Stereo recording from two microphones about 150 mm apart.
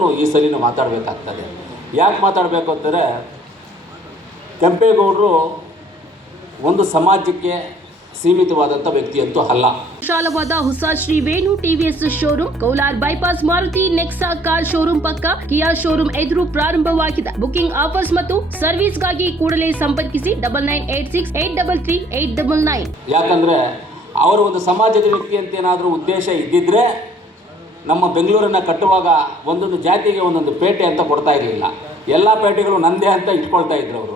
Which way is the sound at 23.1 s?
45° right (ahead or behind).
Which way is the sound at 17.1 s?
15° right (ahead or behind).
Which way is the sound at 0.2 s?
55° right (ahead or behind).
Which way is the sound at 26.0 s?
50° right (ahead or behind).